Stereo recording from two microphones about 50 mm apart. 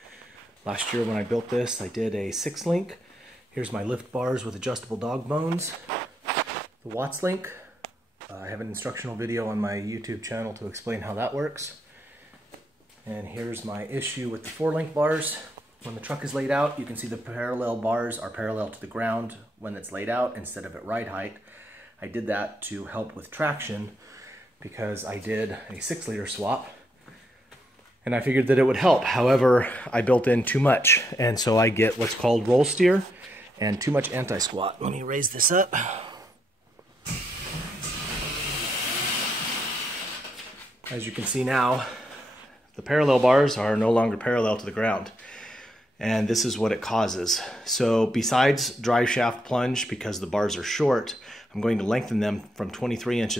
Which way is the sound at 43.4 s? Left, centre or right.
Centre.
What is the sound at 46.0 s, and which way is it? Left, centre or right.
Speech, centre.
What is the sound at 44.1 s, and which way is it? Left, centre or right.
Speech, left.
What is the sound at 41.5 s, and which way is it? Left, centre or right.
Speech, centre.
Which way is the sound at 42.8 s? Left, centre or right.
Centre.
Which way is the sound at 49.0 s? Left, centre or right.
Centre.